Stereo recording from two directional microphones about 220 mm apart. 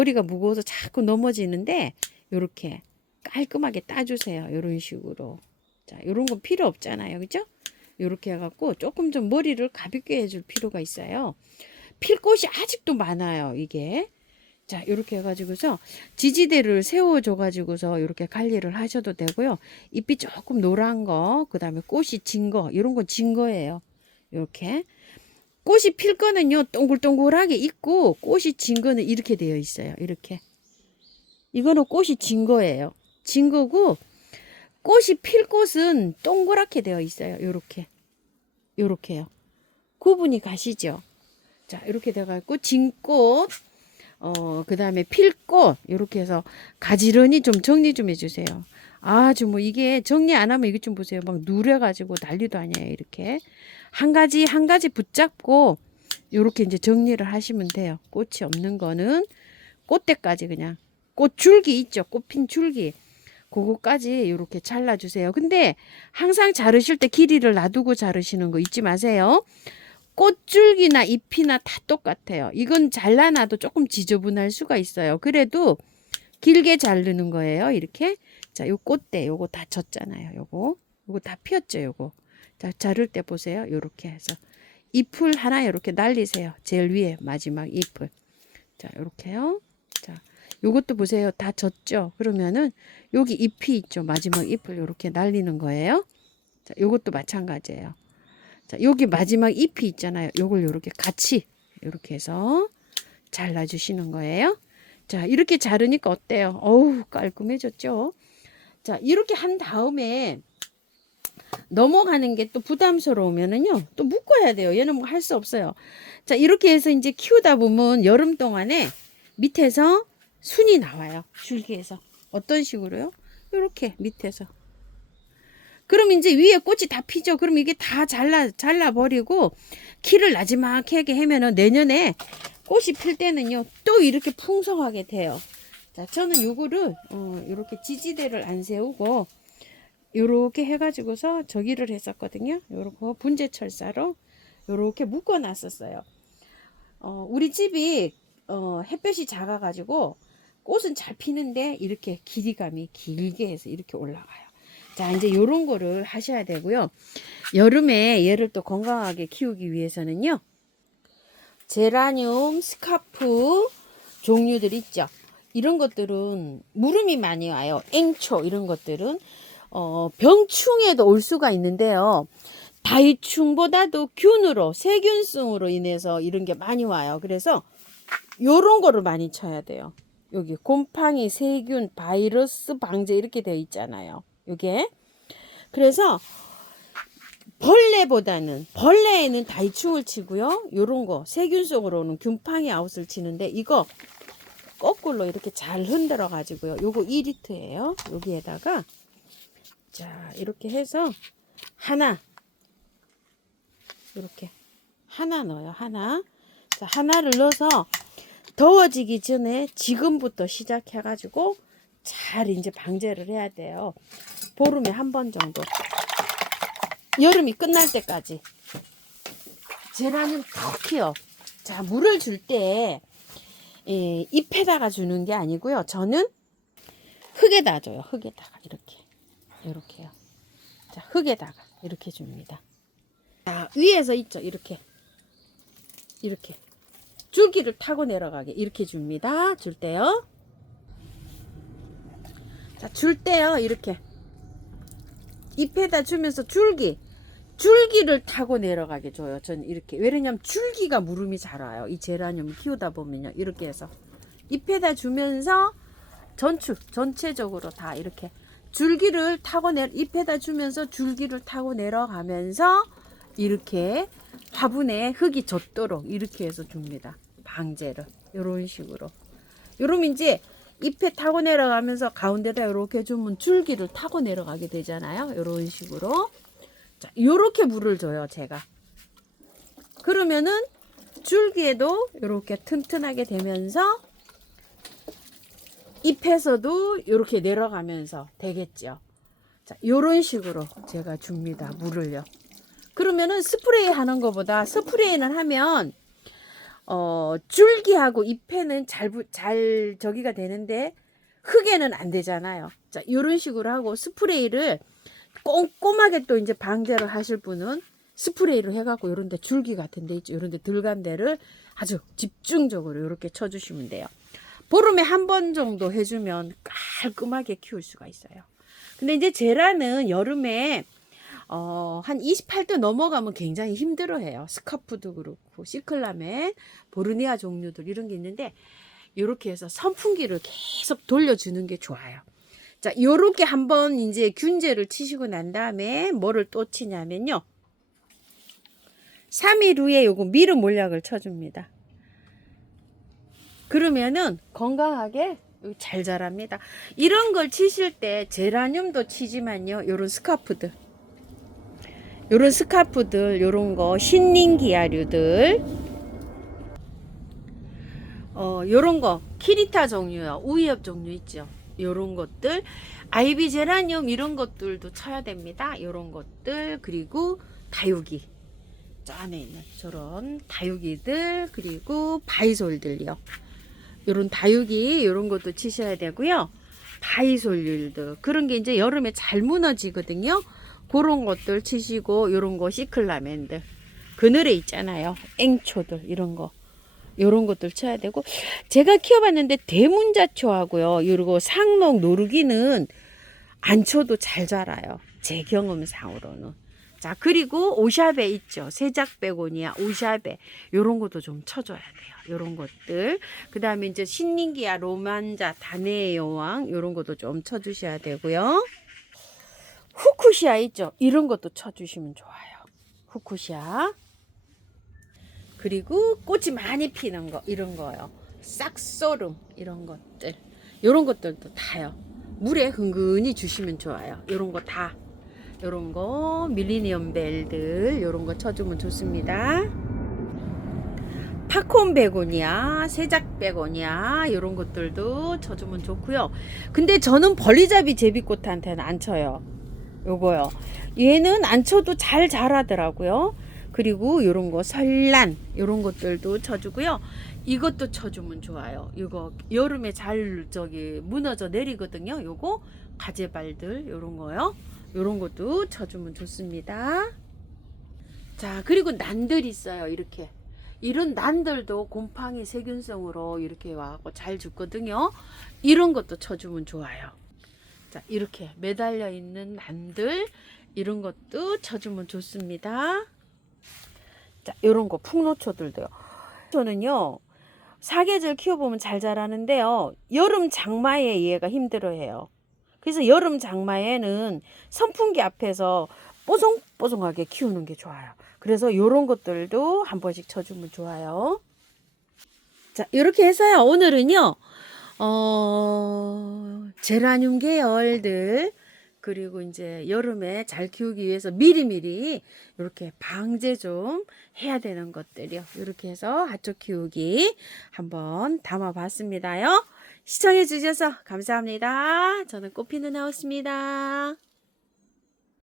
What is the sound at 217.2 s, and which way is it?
Speech, 30° left (ahead or behind).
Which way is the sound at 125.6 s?
40° left (ahead or behind).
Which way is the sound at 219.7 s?
10° right (ahead or behind).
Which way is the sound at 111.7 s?
45° left (ahead or behind).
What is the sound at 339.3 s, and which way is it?
Speech, 15° right (ahead or behind).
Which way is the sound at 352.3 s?
15° right (ahead or behind).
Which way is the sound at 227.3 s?
35° left (ahead or behind).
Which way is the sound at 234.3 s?
25° left (ahead or behind).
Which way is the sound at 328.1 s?
5° right (ahead or behind).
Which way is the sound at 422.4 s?
15° right (ahead or behind).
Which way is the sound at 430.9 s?
10° right (ahead or behind).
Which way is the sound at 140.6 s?
40° left (ahead or behind).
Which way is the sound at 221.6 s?
15° left (ahead or behind).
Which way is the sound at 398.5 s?
5° right (ahead or behind).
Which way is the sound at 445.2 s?
15° right (ahead or behind).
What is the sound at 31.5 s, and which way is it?
A woman's voice, 25° left (ahead or behind).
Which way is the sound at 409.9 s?
10° right (ahead or behind).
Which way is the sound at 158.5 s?
15° left (ahead or behind).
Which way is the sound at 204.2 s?
40° left (ahead or behind).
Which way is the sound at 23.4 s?
35° left (ahead or behind).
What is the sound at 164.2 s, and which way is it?
A woman's voice, 30° left (ahead or behind).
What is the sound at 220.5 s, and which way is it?
Speech, 10° right (ahead or behind).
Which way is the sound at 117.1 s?
50° left (ahead or behind).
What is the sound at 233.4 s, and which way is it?
Speech, 35° left (ahead or behind).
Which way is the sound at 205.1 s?
30° left (ahead or behind).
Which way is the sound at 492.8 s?
15° right (ahead or behind).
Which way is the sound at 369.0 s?
5° right (ahead or behind).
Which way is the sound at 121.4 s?
30° left (ahead or behind).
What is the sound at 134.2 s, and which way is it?
Speech, 20° left (ahead or behind).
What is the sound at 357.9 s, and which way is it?
A woman's voice, 10° right (ahead or behind).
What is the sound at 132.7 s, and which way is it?
Speech, 35° left (ahead or behind).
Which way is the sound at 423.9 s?
5° right (ahead or behind).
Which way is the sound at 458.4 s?
Centre (ahead or behind).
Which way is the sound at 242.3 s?
20° left (ahead or behind).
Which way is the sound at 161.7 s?
10° left (ahead or behind).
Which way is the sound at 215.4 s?
5° right (ahead or behind).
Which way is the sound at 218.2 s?
20° left (ahead or behind).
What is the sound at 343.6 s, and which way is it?
Speech, 10° right (ahead or behind).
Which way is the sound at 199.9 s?
35° left (ahead or behind).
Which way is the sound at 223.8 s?
30° left (ahead or behind).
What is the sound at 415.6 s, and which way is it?
A woman's voice, 10° right (ahead or behind).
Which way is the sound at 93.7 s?
45° left (ahead or behind).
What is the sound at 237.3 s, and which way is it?
Speech, 20° left (ahead or behind).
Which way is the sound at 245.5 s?
15° left (ahead or behind).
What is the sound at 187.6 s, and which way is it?
Speech, 30° left (ahead or behind).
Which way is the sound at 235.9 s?
20° left (ahead or behind).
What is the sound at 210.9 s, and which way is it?
Speech, 35° left (ahead or behind).